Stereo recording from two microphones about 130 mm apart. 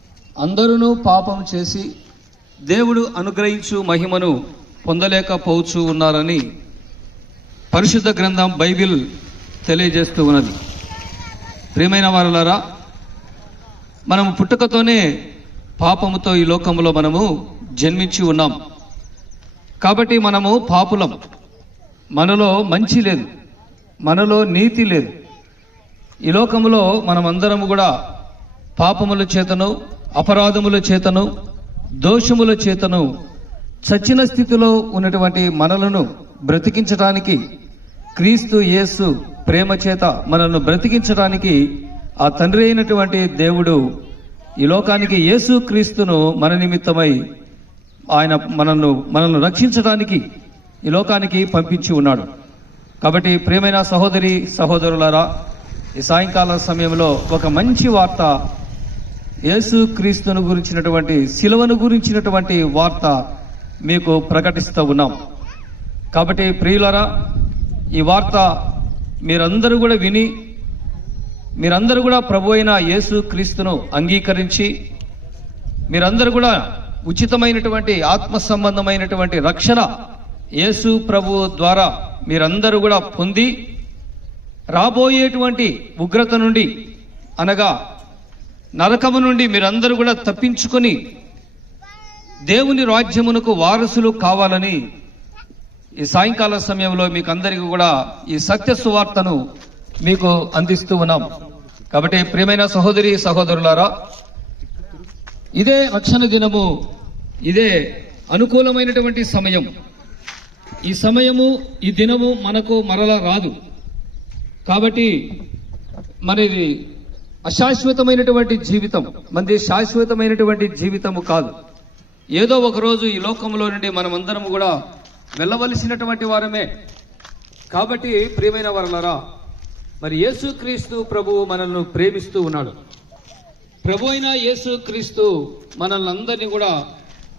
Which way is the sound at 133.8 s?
50° right (ahead or behind).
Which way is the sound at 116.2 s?
40° right (ahead or behind).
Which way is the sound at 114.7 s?
55° right (ahead or behind).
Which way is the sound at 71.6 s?
15° right (ahead or behind).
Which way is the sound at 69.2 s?
15° right (ahead or behind).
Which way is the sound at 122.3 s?
Centre (ahead or behind).